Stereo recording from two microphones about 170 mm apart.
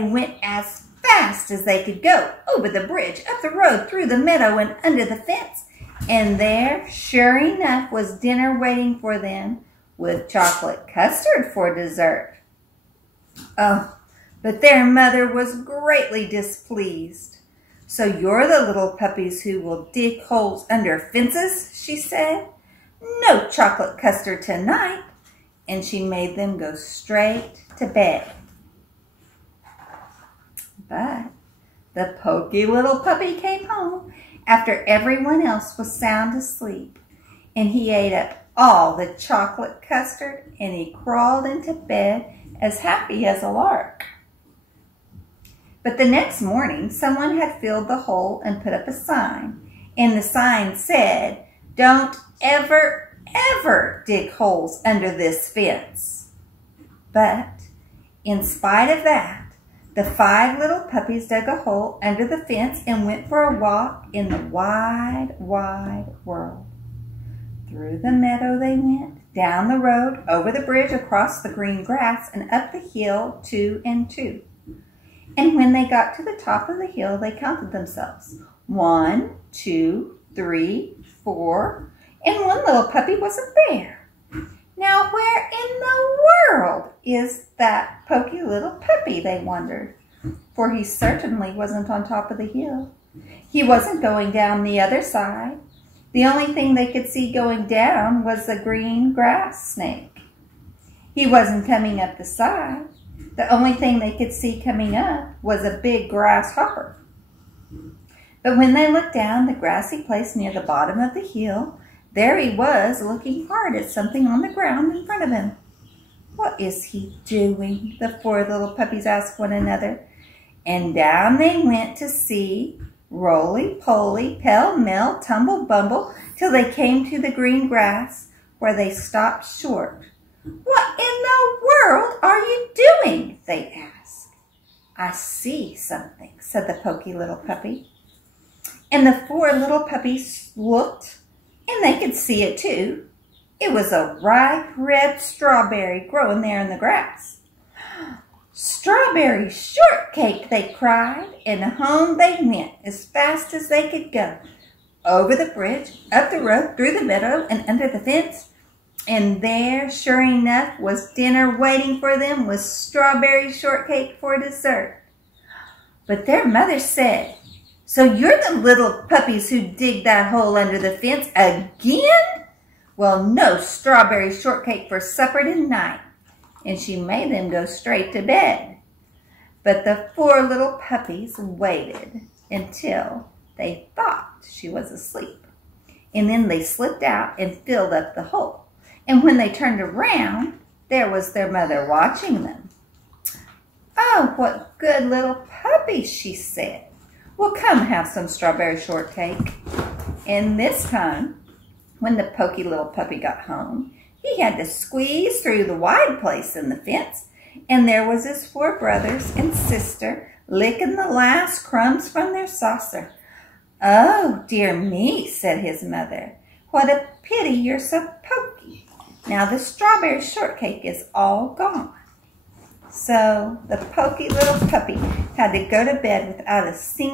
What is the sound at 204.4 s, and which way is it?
A woman's voice, 15° left (ahead or behind).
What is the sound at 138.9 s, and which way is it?
A child's voice, 10° left (ahead or behind).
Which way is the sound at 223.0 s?
10° left (ahead or behind).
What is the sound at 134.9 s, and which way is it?
Speech, 15° left (ahead or behind).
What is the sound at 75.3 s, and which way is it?
Speech, 15° left (ahead or behind).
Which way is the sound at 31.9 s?
15° left (ahead or behind).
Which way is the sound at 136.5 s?
15° left (ahead or behind).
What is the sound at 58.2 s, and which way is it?
A woman's voice, 15° left (ahead or behind).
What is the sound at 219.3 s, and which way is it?
A woman's voice, 10° left (ahead or behind).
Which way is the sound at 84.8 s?
15° left (ahead or behind).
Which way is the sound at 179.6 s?
15° left (ahead or behind).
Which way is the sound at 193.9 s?
15° left (ahead or behind).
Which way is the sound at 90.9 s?
15° left (ahead or behind).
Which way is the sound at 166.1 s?
15° left (ahead or behind).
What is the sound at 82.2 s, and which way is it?
Speech, 15° left (ahead or behind).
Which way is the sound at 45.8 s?
15° left (ahead or behind).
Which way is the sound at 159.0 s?
15° left (ahead or behind).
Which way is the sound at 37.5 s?
15° left (ahead or behind).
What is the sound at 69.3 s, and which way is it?
Speech, 15° left (ahead or behind).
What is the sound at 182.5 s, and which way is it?
Speech, 15° left (ahead or behind).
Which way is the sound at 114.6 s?
10° left (ahead or behind).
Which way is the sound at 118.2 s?
10° left (ahead or behind).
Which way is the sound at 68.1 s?
15° left (ahead or behind).